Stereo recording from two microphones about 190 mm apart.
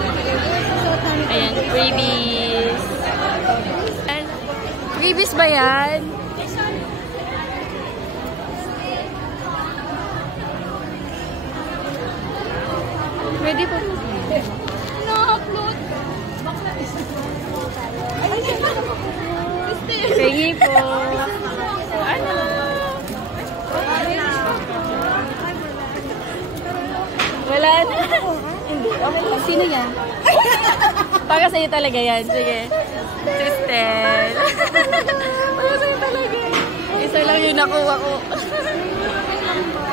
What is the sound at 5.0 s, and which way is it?
A woman's voice, 20° right (ahead or behind).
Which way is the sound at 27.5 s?
45° right (ahead or behind).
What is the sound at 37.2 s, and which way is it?
Chatter, 40° right (ahead or behind).